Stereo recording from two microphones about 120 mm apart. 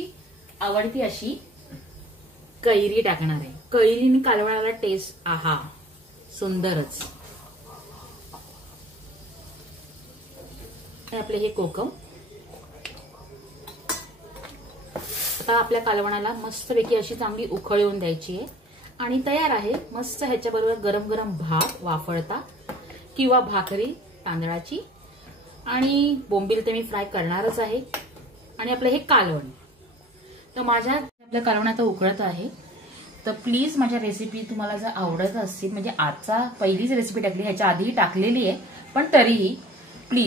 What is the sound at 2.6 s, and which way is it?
A woman's voice, 50° right (ahead or behind).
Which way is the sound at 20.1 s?
50° right (ahead or behind).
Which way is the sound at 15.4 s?
50° right (ahead or behind).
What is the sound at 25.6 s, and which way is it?
Dishes, 50° right (ahead or behind).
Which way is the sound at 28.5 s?
45° right (ahead or behind).